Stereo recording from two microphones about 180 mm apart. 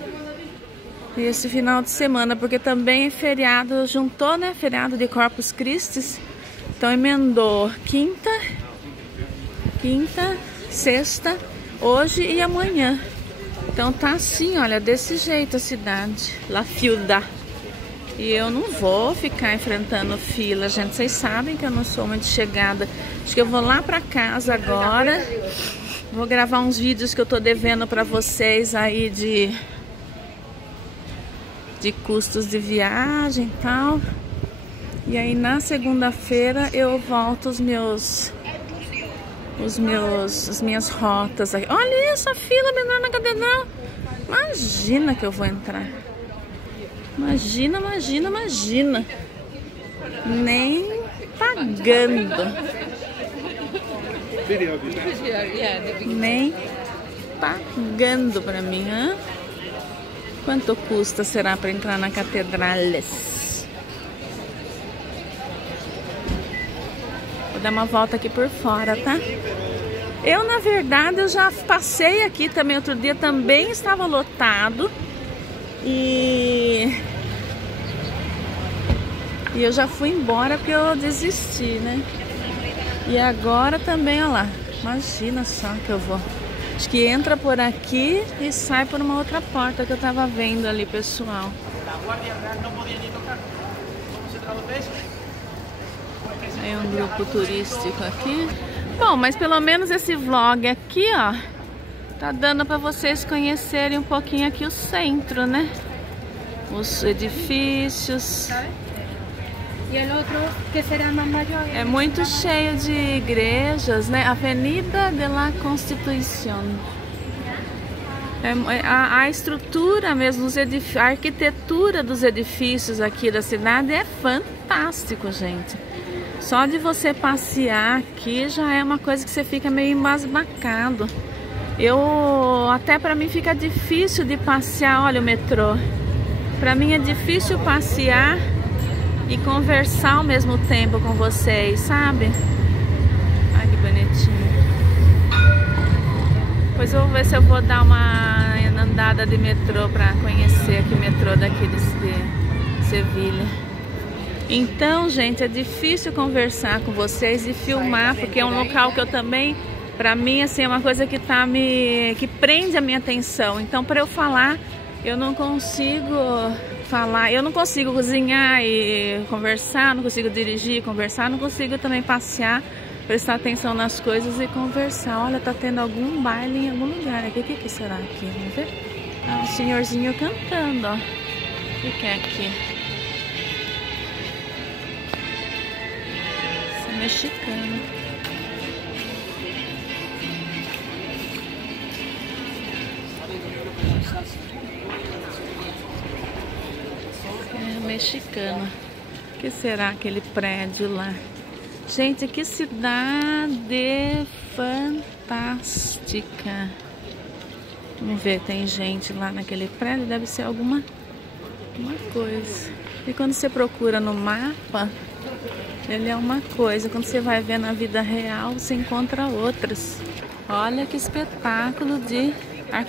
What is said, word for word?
esse final de semana, porque também é feriado, juntou, né? Feriado de Corpus Christi. Então emendou quinta, quinta, sexta, hoje e amanhã. Então tá assim, olha, desse jeito a cidade, La Fiuda. E eu não vou ficar enfrentando fila, gente. Vocês sabem que eu não sou muito chegada. Acho que eu vou lá pra casa agora. Vou gravar uns vídeos que eu tô devendo pra vocês aí de, de custos de viagem e tal. E aí na segunda-feira eu volto os meus... Os meus... As minhas rotas aí. Olha essa fila, menina, na catedral. Imagina que eu vou entrar. Imagina, imagina, imagina. Nem pagando. Nem pagando pra mim, hein? Quanto custa será pra entrar na Catedrales? Vou dar uma volta aqui por fora, tá? Eu, na verdade, eu já passei aqui também outro dia, também estava lotado. E, e eu já fui embora porque eu desisti, né? E agora também, olha lá. Imagina só que eu vou. Acho que entra por aqui e sai por uma outra porta que eu tava vendo ali, pessoal. Aí um grupo turístico aqui. Bom, mas pelo menos esse vlog aqui, ó, tá dando pra vocês conhecerem um pouquinho aqui o centro, né? Os edifícios. É muito cheio de igrejas, né? Avenida de la Constituição. É, a, a estrutura mesmo, os edif... a arquitetura dos edifícios aqui da cidade é fantástico, gente. Só de você passear aqui já é uma coisa que você fica meio embasbacado. Eu, até pra mim fica difícil de passear, olha o metrô. Pra mim é difícil passear e conversar ao mesmo tempo com vocês, sabe? Ai, que bonitinho. Pois eu vou ver se eu vou dar uma andada de metrô pra conhecer aqui o metrô daqui de, de Sevilha. Então, gente, é difícil conversar com vocês e filmar, porque é um local que eu também, pra mim, assim, é uma coisa que tá me... que prende a minha atenção. Então, pra eu falar, eu não consigo falar, eu não consigo cozinhar e conversar, não consigo dirigir e conversar, não consigo também passear, prestar atenção nas coisas e conversar. Olha, tá tendo algum baile em algum lugar aqui. O que que será aqui? Vamos ver? Ah, o senhorzinho cantando, ó. O que que é aqui? Mexicano. É mexicano. O que será aquele prédio lá? Gente, que cidade fantástica. Vamos ver, tem gente lá naquele prédio, deve ser alguma uma coisa. E quando você procura no mapa, ele é uma coisa, quando você vai ver na vida real, você encontra outras. Olha que espetáculo de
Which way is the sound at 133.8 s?
Centre (ahead or behind).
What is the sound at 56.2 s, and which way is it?
A woman's voice, 10° left (ahead or behind).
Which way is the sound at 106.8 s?
Centre (ahead or behind).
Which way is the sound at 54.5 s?
45° right (ahead or behind).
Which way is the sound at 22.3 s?
15° left (ahead or behind).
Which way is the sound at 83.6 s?
15° left (ahead or behind).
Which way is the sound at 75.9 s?
30° left (ahead or behind).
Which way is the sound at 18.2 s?
10° left (ahead or behind).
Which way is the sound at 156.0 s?
10° left (ahead or behind).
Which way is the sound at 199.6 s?
5° left (ahead or behind).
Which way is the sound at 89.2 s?
10° left (ahead or behind).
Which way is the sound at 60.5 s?
25° left (ahead or behind).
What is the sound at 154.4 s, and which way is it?
Speech, centre (ahead or behind).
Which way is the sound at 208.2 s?
10° left (ahead or behind).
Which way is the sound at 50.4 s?
15° left (ahead or behind).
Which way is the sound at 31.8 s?
10° left (ahead or behind).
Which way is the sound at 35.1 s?
10° left (ahead or behind).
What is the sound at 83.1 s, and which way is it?
Speech, 25° left (ahead or behind).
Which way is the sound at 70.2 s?
10° left (ahead or behind).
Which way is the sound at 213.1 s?
10° left (ahead or behind).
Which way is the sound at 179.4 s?
15° left (ahead or behind).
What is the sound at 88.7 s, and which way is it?
Speech, 5° left (ahead or behind).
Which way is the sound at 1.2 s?
15° left (ahead or behind).